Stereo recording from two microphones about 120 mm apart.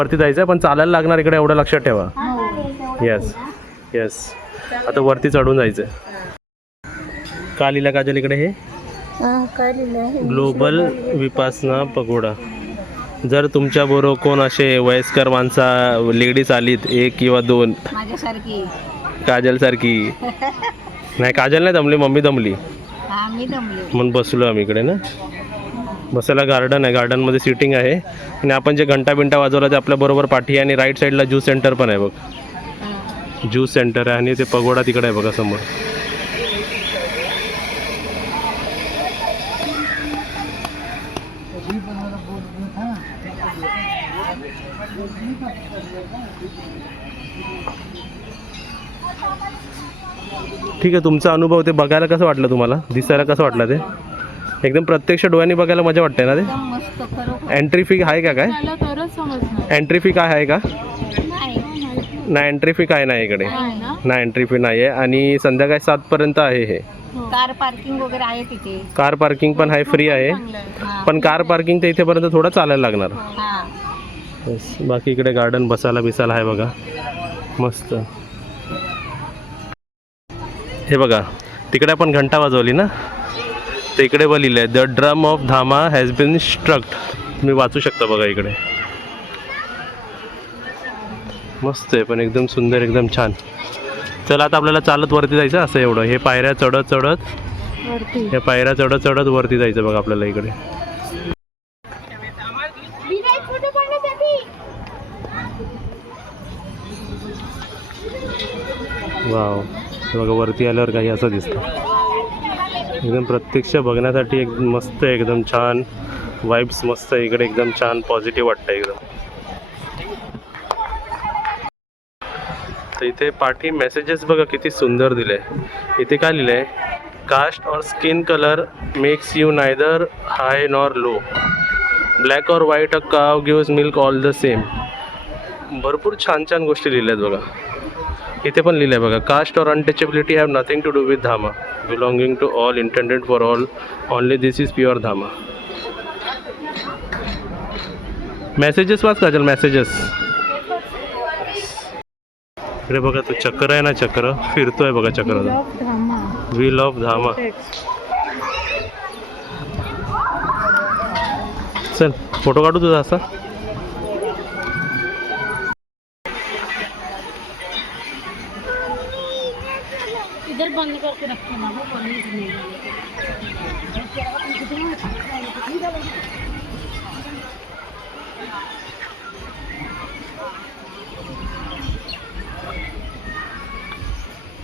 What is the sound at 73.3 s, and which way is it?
Speech, 35° right (ahead or behind).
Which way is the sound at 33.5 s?
5° right (ahead or behind).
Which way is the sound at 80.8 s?
15° right (ahead or behind).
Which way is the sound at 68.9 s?
10° right (ahead or behind).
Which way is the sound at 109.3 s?
30° right (ahead or behind).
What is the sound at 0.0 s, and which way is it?
Speech, 10° right (ahead or behind).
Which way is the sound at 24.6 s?
40° right (ahead or behind).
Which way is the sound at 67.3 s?
40° right (ahead or behind).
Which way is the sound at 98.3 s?
5° left (ahead or behind).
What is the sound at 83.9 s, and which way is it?
A man's voice, 10° right (ahead or behind).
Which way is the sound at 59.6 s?
10° right (ahead or behind).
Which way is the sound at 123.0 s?
5° right (ahead or behind).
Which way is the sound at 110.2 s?
20° right (ahead or behind).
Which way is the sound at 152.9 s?
5° left (ahead or behind).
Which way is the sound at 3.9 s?
Centre (ahead or behind).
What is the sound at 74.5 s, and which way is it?
Speech, 50° right (ahead or behind).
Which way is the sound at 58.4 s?
5° left (ahead or behind).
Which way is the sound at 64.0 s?
10° right (ahead or behind).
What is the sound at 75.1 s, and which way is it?
A man's voice, 35° right (ahead or behind).